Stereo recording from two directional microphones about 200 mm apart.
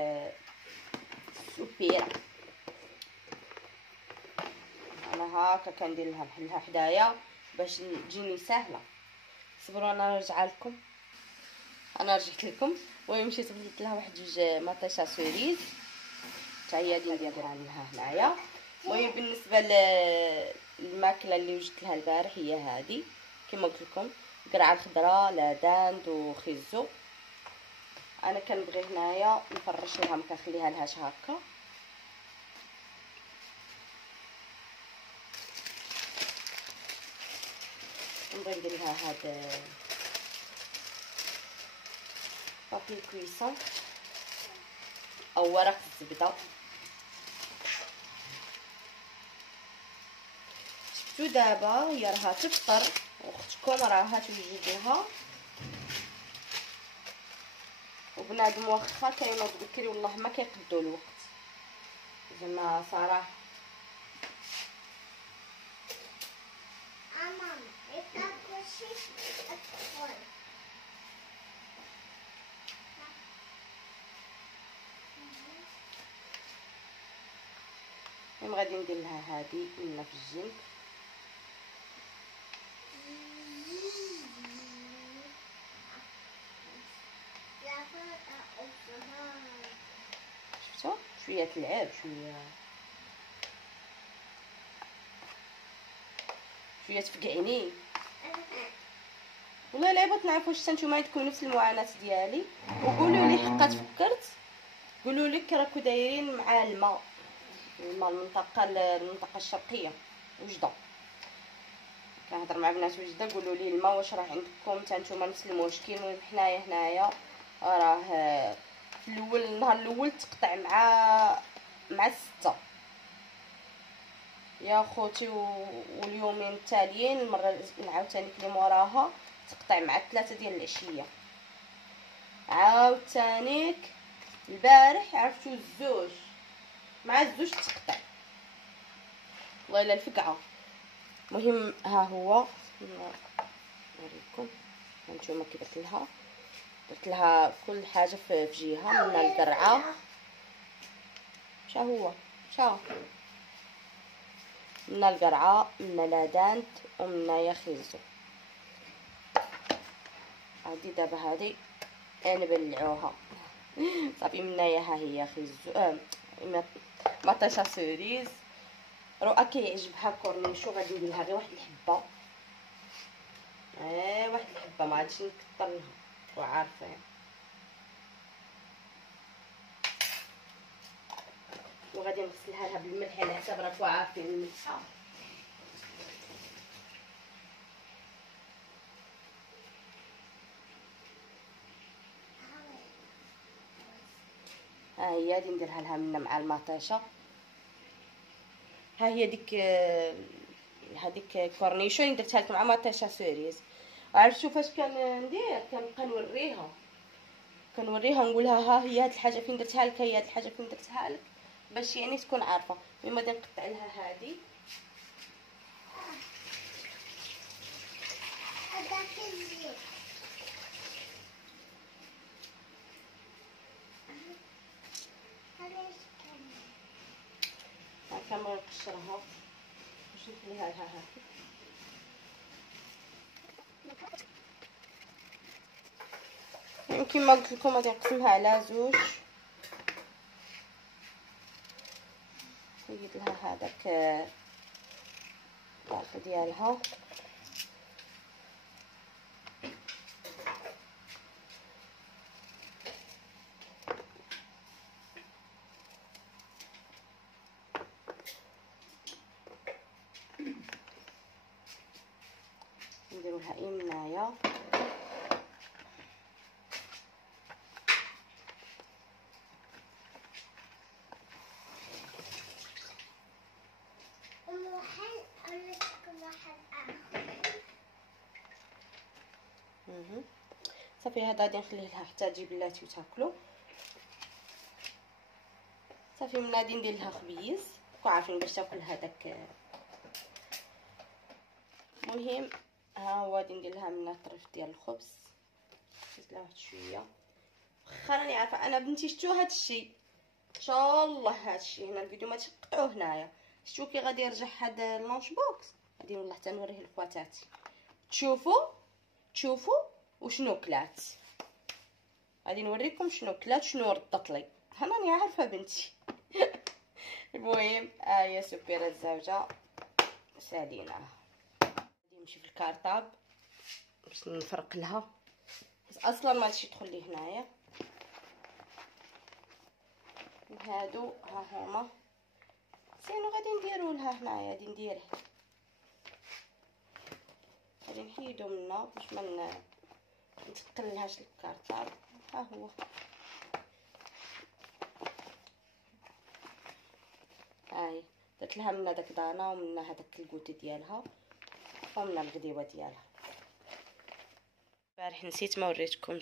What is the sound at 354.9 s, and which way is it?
Speech, centre (ahead or behind).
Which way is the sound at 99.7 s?
20° right (ahead or behind).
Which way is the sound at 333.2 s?
25° right (ahead or behind).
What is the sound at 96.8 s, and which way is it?
Speech, 25° right (ahead or behind).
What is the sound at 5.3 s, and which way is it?
Speech, 20° right (ahead or behind).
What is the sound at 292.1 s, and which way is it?
A woman's voice, 30° right (ahead or behind).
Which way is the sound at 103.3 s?
20° right (ahead or behind).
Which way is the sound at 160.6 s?
20° right (ahead or behind).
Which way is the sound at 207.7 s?
25° right (ahead or behind).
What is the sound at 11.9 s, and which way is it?
Speech, 25° right (ahead or behind).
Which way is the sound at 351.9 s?
25° right (ahead or behind).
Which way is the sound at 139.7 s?
25° right (ahead or behind).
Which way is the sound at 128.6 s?
20° right (ahead or behind).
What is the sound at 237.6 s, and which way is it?
Speech, 20° right (ahead or behind).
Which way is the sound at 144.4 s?
25° right (ahead or behind).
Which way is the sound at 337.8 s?
25° right (ahead or behind).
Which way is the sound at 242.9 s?
20° right (ahead or behind).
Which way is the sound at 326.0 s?
35° right (ahead or behind).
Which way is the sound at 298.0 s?
30° right (ahead or behind).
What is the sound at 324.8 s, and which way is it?
A woman's voice, 20° right (ahead or behind).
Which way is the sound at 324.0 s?
5° right (ahead or behind).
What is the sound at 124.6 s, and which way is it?
Speech, 20° right (ahead or behind).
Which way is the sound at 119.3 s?
20° right (ahead or behind).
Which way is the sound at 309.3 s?
25° right (ahead or behind).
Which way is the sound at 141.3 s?
25° right (ahead or behind).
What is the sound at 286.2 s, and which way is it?
A woman's voice, 25° right (ahead or behind).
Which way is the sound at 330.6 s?
20° right (ahead or behind).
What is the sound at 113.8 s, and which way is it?
Speech, 20° right (ahead or behind).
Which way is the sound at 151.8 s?
30° right (ahead or behind).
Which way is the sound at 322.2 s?
25° right (ahead or behind).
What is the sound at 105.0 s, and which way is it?
Speech, 35° right (ahead or behind).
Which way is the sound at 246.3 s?
20° right (ahead or behind).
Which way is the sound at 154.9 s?
25° right (ahead or behind).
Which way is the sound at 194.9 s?
20° right (ahead or behind).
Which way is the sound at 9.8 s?
30° right (ahead or behind).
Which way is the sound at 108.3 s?
30° right (ahead or behind).